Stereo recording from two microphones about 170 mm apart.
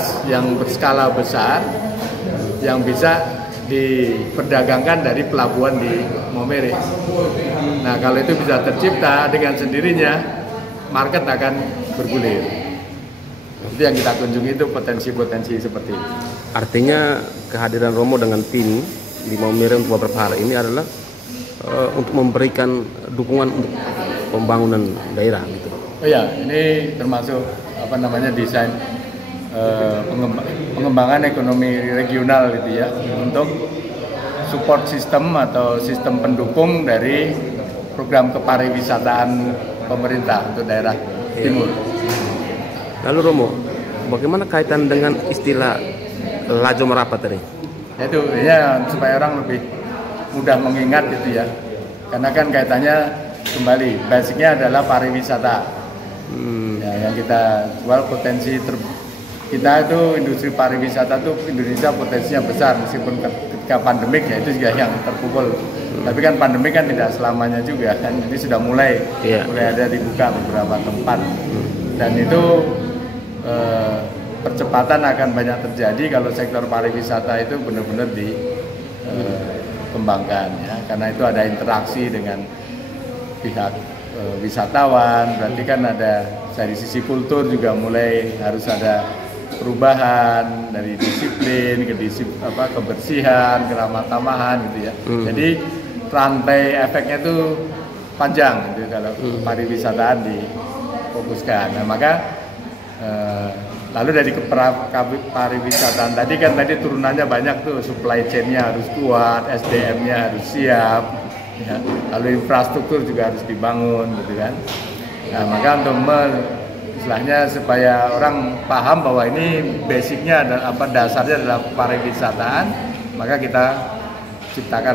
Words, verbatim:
yang berskala besar yang bisa diperdagangkan dari pelabuhan di Maumere. Nah, kalau itu bisa tercipta dengan sendirinya, market akan bergulir. Itu yang kita kunjungi, itu potensi-potensi seperti itu. Artinya kehadiran Romo dengan tim di Maumere untuk beberapa hari ini adalah uh, untuk memberikan dukungan untuk pembangunan daerah gitu. Oh ya, ini termasuk apa namanya desain uh, pengembang, pengembangan ekonomi regional gitu ya, untuk support sistem atau sistem pendukung dari program kepariwisataan pemerintah untuk daerah ya. Timur. Lalu Romo, bagaimana kaitan dengan istilah Lajo Merapat tadi? Itu ya supaya orang lebih mudah mengingat gitu ya, karena kan kaitannya kembali basicnya adalah pariwisata. Hmm. Ya, yang kita jual potensi ter kita itu industri pariwisata tuh Indonesia potensinya besar meskipun ketika pandemik ya itu juga yang terpukul. Hmm. Tapi kan pandemik kan tidak selamanya juga kan, ini sudah mulai yeah. mulai ada dibuka beberapa tempat hmm. dan itu eh, percepatan akan banyak terjadi kalau sektor pariwisata itu benar-benar dikembangkan eh, ya, karena itu ada interaksi dengan pihak e, wisatawan, berarti kan ada dari sisi kultur juga mulai harus ada perubahan dari disiplin ke disiplin, apa, kebersihan, keramah tamahan gitu ya. Hmm. Jadi rantai efeknya itu panjang gitu kalau hmm. pariwisataan difokuskan. Nah, maka e, lalu dari pariwisataan tadi kan tadi turunannya banyak tuh, supply chain-nya harus kuat, S D M-nya harus siap. Ya, lalu infrastruktur juga harus dibangun gitu kan. Nah, maka untuk istilahnya supaya orang paham bahwa ini basicnya adalah apa, dasarnya adalah pariwisataan, maka kita ciptakan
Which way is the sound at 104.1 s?
5° left (ahead or behind).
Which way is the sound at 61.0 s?
5° left (ahead or behind).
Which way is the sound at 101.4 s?
5° left (ahead or behind).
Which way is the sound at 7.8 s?
5° left (ahead or behind).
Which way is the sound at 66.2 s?
Centre (ahead or behind).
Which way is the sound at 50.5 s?
Centre (ahead or behind).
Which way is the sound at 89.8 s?
Centre (ahead or behind).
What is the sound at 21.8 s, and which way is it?
Speech, 20° left (ahead or behind).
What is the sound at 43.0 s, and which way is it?
A man's voice, 15° left (ahead or behind).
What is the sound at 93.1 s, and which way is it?
A man's voice, centre (ahead or behind).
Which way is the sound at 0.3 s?
5° left (ahead or behind).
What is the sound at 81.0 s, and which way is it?
A man's voice, 5° left (ahead or behind).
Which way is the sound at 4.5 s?
5° left (ahead or behind).